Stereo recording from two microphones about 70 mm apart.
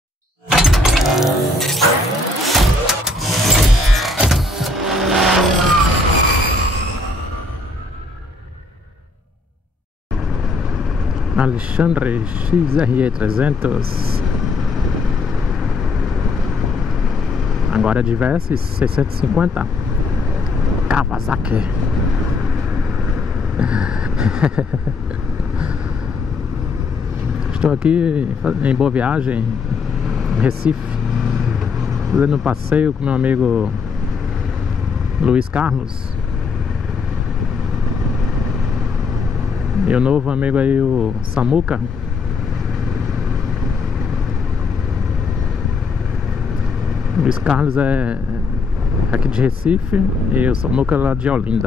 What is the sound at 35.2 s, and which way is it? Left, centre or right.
Speech, centre.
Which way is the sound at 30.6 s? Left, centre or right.
Right.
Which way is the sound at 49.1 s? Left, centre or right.
Centre.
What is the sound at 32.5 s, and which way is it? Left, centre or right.
Speech, centre.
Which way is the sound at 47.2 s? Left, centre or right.
Centre.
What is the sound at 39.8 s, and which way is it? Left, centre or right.
Speech, centre.